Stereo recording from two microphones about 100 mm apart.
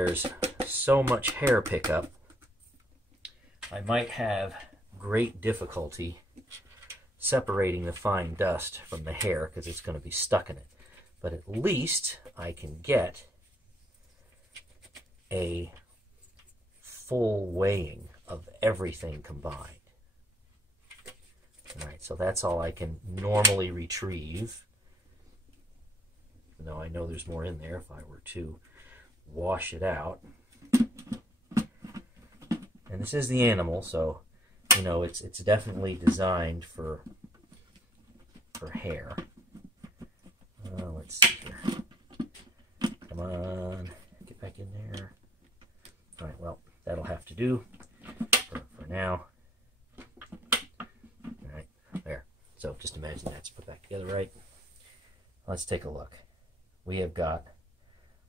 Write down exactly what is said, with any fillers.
There's so much hair pickup, I might have great difficulty separating the fine dust from the hair because it's going to be stuck in it. But at least I can get a full weighing of everything combined. All right, so that's all I can normally retrieve. Though I know there's more in there if I were to wash it out. And this is the animal, so you know it's it's definitely designed for for hair. Uh, let's see here. Come on, get back in there. All right, well that'll have to do for, for now. All right, there. So just imagine that's put back together right. Let's take a look. We have got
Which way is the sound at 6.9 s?
20° right (ahead or behind).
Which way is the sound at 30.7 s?
30° right (ahead or behind).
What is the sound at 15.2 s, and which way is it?
Speech, 25° right (ahead or behind).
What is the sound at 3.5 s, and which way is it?
Speech, 5° right (ahead or behind).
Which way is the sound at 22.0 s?
30° right (ahead or behind).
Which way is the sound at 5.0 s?
15° right (ahead or behind).